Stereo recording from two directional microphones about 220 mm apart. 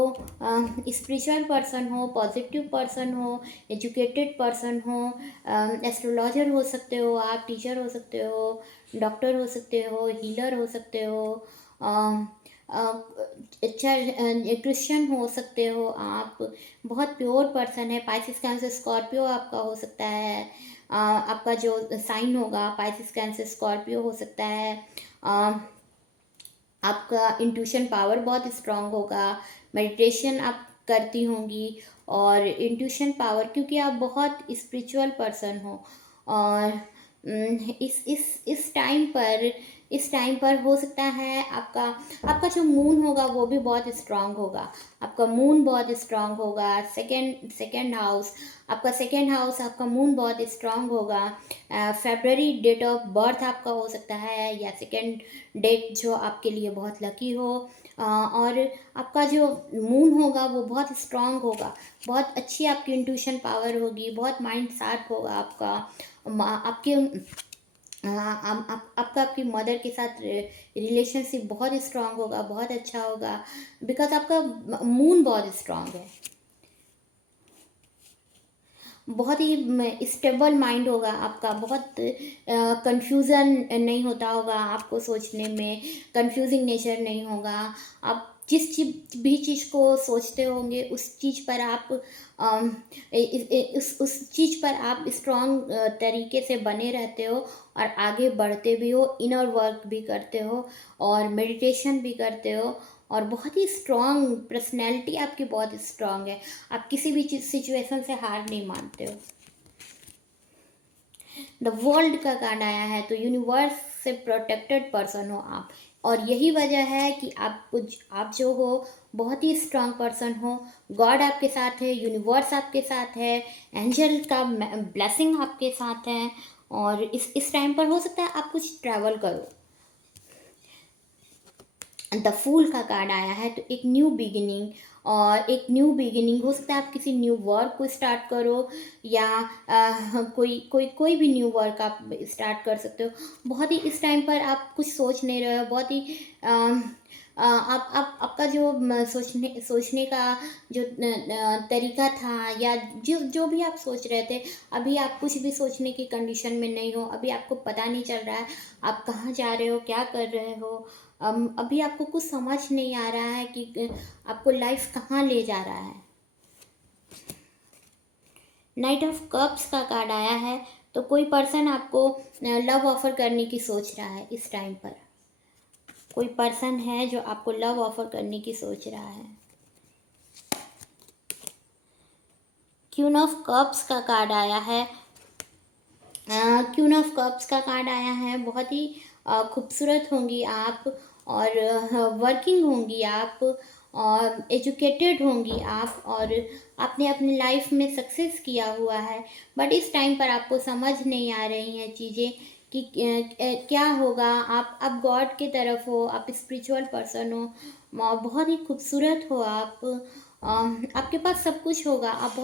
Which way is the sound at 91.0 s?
45° right (ahead or behind).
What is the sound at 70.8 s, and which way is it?
A woman's voice, 10° right (ahead or behind).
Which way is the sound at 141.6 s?
15° right (ahead or behind).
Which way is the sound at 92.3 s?
10° right (ahead or behind).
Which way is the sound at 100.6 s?
50° right (ahead or behind).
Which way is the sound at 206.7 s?
40° right (ahead or behind).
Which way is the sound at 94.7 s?
45° right (ahead or behind).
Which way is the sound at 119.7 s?
50° right (ahead or behind).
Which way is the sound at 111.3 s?
10° right (ahead or behind).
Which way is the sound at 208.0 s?
10° right (ahead or behind).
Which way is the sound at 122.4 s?
10° right (ahead or behind).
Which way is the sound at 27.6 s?
45° right (ahead or behind).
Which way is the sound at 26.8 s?
10° right (ahead or behind).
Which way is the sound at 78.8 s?
10° right (ahead or behind).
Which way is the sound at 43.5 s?
15° right (ahead or behind).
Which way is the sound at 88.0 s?
10° right (ahead or behind).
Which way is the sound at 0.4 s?
10° right (ahead or behind).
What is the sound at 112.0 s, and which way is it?
A woman's voice, 10° right (ahead or behind).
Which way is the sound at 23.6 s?
10° right (ahead or behind).